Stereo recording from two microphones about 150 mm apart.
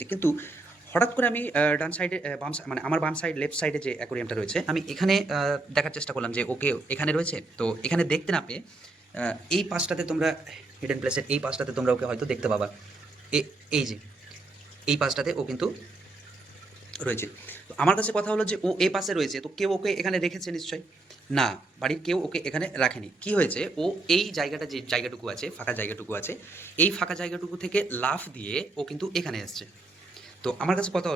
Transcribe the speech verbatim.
কিন্তু হঠাৎ করে আমি ডান সাইডে বাম মানে আমার বাম সাইড লেফট সাইডে যে অ্যাকোরিয়ামটা রয়েছে আমি এখানে দেখার চেষ্টা করলাম যে ওকে এখানে রয়েছে, তো এখানে দেখতে না পেয়ে এই পাশটাতে তোমরা হিডেন প্লেসের এই পাশটাতে তোমরা ওকে হয়তো দেখতে পাবা, এই যে এই পাশটাতে ও কিন্তু রয়েছে। তো আমার কাছে কথা হলো যে ও এ পাশে রয়েছে, তো কেউ ওকে এখানে রেখেছে নিশ্চয়ই না, বাড়ির কেউ ওকে এখানে রাখেনি। কি হয়েছে, ও এই জায়গাটা যে জায়গাটুকু আছে ফাঁকা জায়গাটুকু আছে এই ফাঁকা জায়গাটুকু থেকে লাফ দিয়ে ও কিন্তু এখানে এসছে। তো আমার কাছে কথা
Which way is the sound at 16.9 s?
5° left (ahead or behind).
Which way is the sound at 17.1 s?
15° left (ahead or behind).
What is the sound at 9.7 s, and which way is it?
Speech, 5° right (ahead or behind).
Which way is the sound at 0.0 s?
15° left (ahead or behind).